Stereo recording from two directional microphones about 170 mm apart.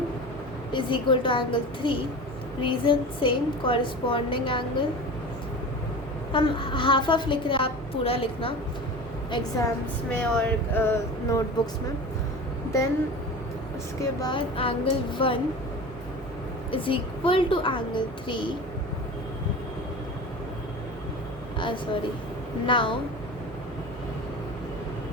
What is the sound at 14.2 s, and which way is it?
Speech, 30° left (ahead or behind).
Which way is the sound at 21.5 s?
30° left (ahead or behind).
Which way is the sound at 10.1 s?
10° left (ahead or behind).